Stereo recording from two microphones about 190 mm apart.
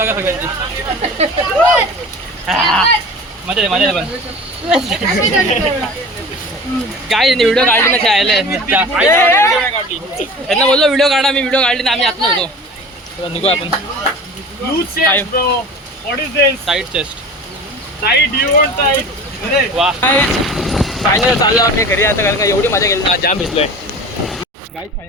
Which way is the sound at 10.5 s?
5° left (ahead or behind).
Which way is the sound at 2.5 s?
Centre (ahead or behind).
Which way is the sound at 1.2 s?
35° right (ahead or behind).